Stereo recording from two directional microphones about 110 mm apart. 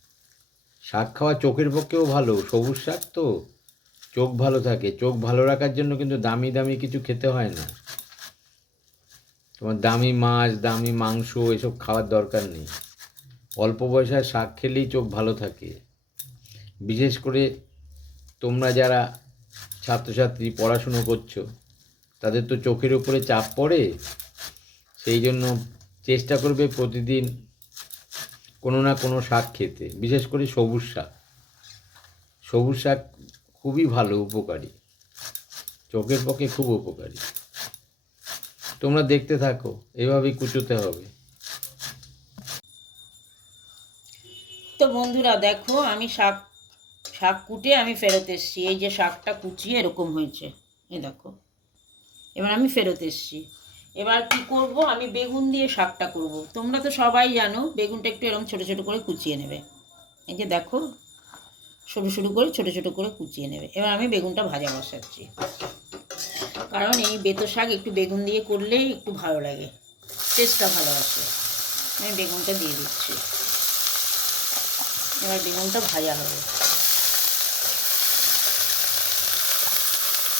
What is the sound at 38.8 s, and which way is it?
Speech, 15° left (ahead or behind).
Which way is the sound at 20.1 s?
15° left (ahead or behind).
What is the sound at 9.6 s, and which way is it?
Speech, 20° left (ahead or behind).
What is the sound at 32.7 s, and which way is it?
Speech, 15° left (ahead or behind).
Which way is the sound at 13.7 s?
20° left (ahead or behind).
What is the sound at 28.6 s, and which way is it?
Speech, 20° left (ahead or behind).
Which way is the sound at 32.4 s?
15° left (ahead or behind).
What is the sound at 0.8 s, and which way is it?
Speech, 15° left (ahead or behind).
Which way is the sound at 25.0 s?
20° left (ahead or behind).